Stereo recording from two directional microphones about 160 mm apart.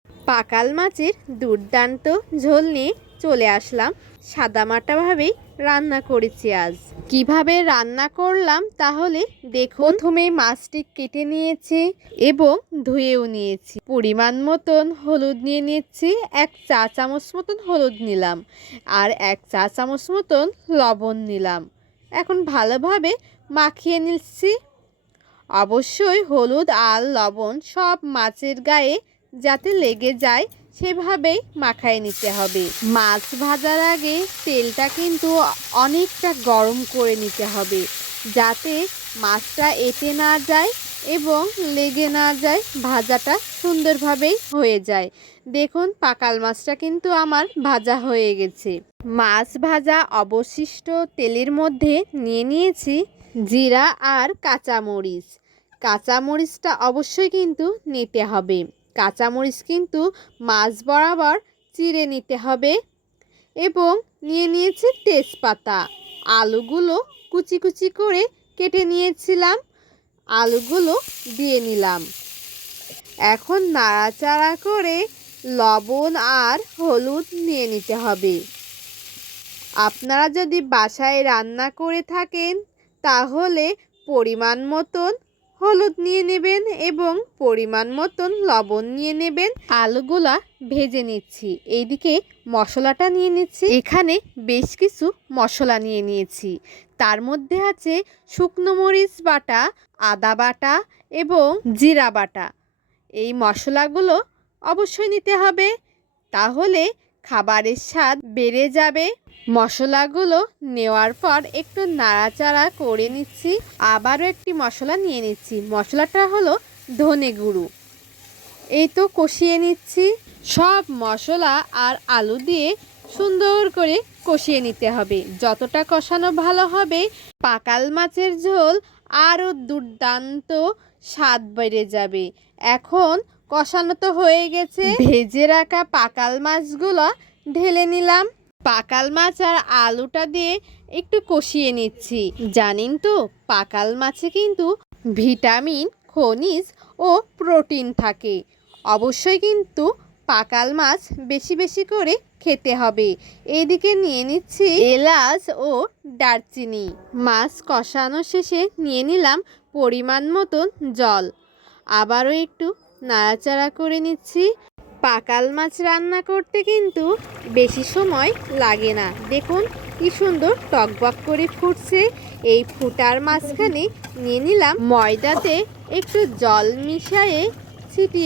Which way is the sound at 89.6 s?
40° right (ahead or behind).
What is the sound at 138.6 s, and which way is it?
A child's voice, 45° right (ahead or behind).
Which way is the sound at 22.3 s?
35° right (ahead or behind).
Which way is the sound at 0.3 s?
35° right (ahead or behind).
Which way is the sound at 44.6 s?
30° right (ahead or behind).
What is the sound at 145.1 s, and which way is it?
A woman's voice, 40° right (ahead or behind).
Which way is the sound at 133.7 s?
25° right (ahead or behind).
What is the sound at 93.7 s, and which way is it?
A woman's voice, 50° right (ahead or behind).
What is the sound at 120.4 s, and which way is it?
A woman's voice, 45° right (ahead or behind).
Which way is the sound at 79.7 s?
25° right (ahead or behind).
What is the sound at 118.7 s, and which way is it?
A woman's voice, 30° right (ahead or behind).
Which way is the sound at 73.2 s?
25° right (ahead or behind).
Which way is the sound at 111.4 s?
35° right (ahead or behind).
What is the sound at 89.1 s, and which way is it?
Speech, 20° right (ahead or behind).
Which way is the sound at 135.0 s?
40° right (ahead or behind).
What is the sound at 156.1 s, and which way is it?
A woman's voice, 30° right (ahead or behind).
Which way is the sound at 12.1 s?
45° right (ahead or behind).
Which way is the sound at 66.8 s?
25° right (ahead or behind).